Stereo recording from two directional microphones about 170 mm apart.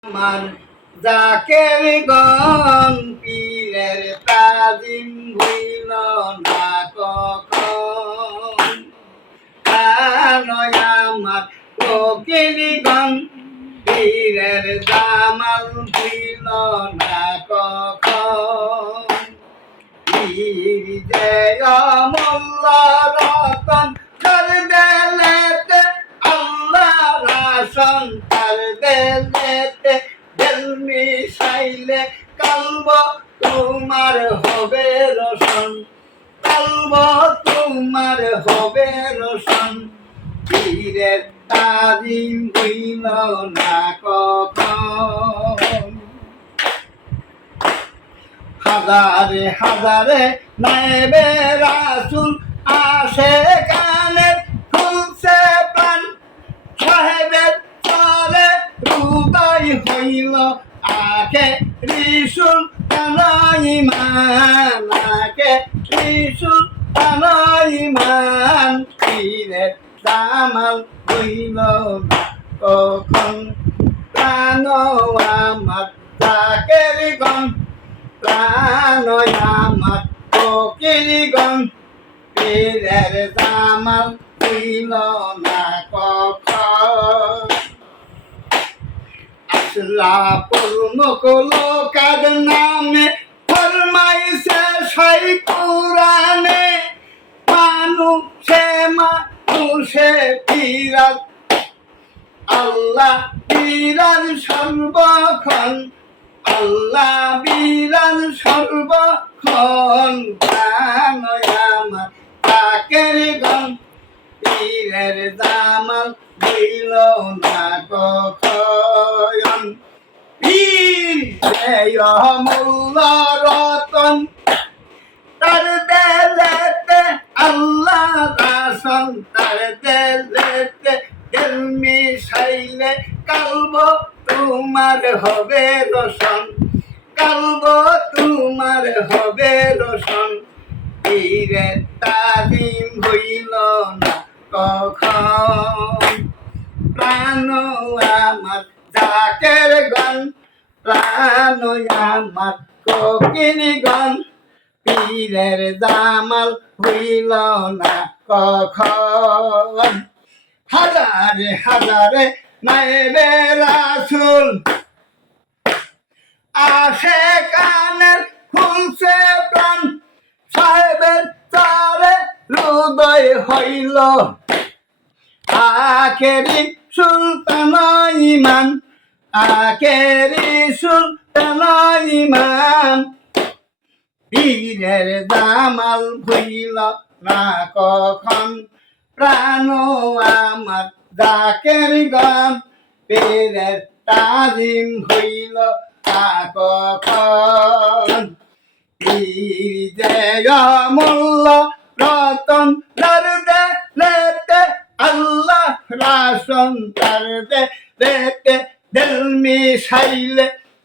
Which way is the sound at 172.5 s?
10° right (ahead or behind).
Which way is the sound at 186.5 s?
Centre (ahead or behind).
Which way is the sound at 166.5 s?
55° right (ahead or behind).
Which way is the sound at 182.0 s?
10° left (ahead or behind).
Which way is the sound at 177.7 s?
5° left (ahead or behind).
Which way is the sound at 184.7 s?
5° left (ahead or behind).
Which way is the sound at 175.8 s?
5° left (ahead or behind).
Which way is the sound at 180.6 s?
15° left (ahead or behind).